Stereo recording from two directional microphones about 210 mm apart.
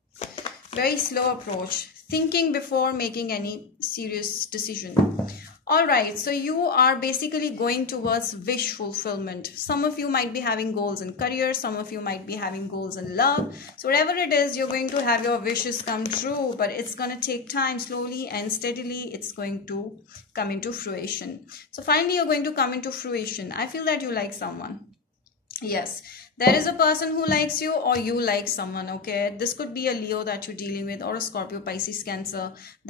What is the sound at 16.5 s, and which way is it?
Speech, 45° left (ahead or behind).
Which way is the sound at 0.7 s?
45° left (ahead or behind).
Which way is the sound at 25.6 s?
45° left (ahead or behind).